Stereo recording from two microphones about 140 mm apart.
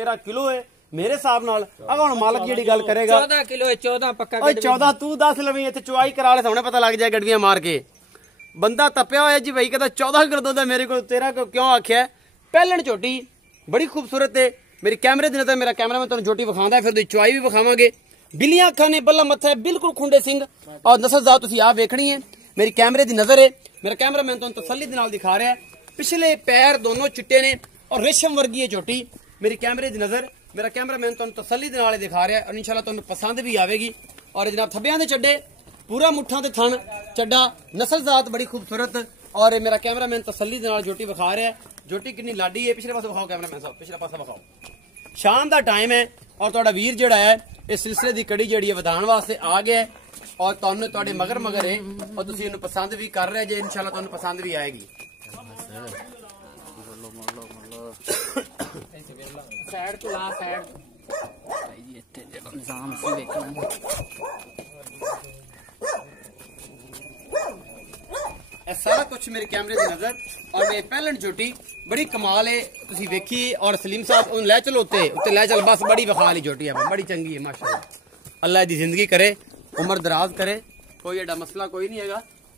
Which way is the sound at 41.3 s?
55° right (ahead or behind).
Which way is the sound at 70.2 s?
60° left (ahead or behind).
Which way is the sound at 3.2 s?
85° right.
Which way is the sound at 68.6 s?
80° right.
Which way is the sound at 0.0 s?
20° right (ahead or behind).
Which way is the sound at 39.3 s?
30° right (ahead or behind).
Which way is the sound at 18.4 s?
65° right (ahead or behind).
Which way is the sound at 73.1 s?
65° right (ahead or behind).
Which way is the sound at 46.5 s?
45° right (ahead or behind).